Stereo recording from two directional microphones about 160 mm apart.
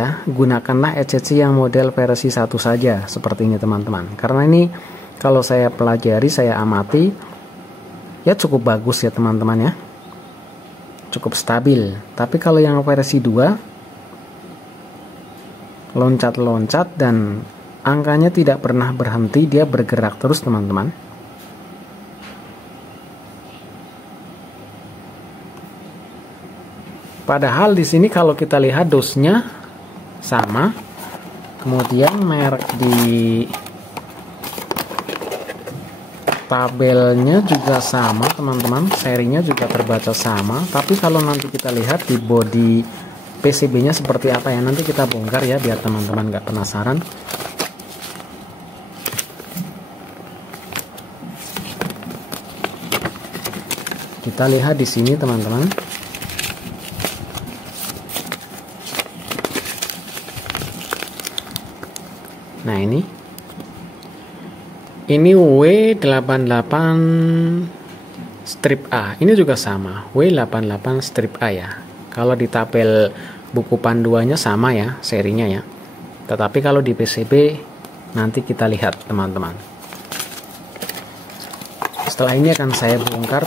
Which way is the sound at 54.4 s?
25° left (ahead or behind).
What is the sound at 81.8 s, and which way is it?
Speech, 20° left (ahead or behind).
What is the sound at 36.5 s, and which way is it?
Speech, 25° left (ahead or behind).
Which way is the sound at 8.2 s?
15° left (ahead or behind).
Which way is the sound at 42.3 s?
20° left (ahead or behind).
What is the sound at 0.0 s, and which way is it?
Speech, 20° left (ahead or behind).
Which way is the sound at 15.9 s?
20° left (ahead or behind).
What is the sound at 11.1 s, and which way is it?
Speech, 20° left (ahead or behind).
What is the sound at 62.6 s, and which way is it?
Speech, 5° left (ahead or behind).